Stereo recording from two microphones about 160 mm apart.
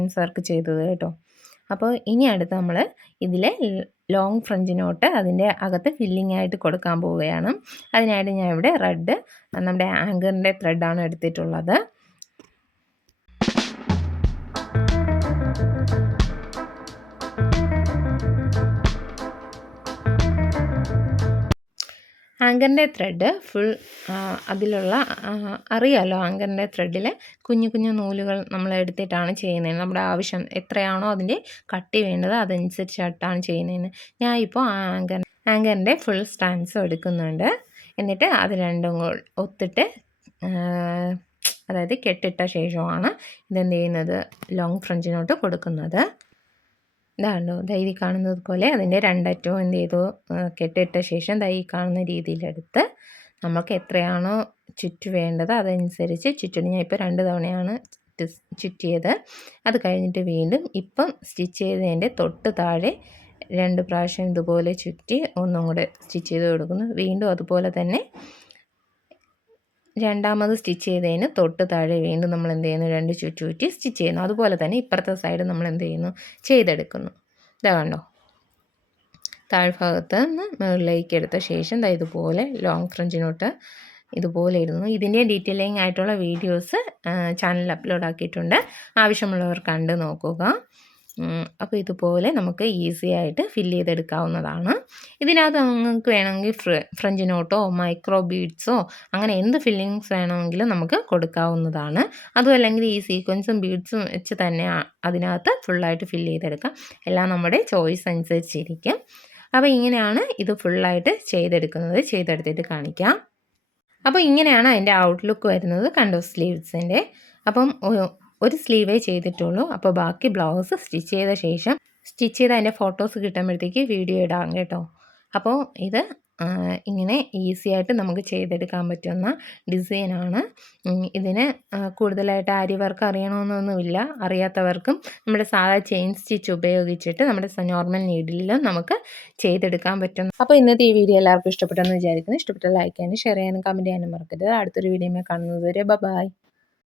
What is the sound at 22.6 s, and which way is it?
A woman's voice, 5° left (ahead or behind).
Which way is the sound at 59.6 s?
15° left (ahead or behind).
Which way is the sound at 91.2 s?
Centre (ahead or behind).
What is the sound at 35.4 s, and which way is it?
A woman's voice, 15° left (ahead or behind).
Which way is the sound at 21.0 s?
Centre (ahead or behind).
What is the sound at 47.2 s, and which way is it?
Speech, 15° left (ahead or behind).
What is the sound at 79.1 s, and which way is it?
Clicking, 20° left (ahead or behind).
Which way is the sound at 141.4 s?
5° left (ahead or behind).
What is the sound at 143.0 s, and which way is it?
Speech, 25° left (ahead or behind).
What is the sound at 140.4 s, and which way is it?
Speech, 30° left (ahead or behind).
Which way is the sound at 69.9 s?
15° left (ahead or behind).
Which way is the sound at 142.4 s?
40° left (ahead or behind).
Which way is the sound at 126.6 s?
15° left (ahead or behind).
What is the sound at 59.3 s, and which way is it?
Speech, centre (ahead or behind).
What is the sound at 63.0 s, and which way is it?
A woman's voice, 15° left (ahead or behind).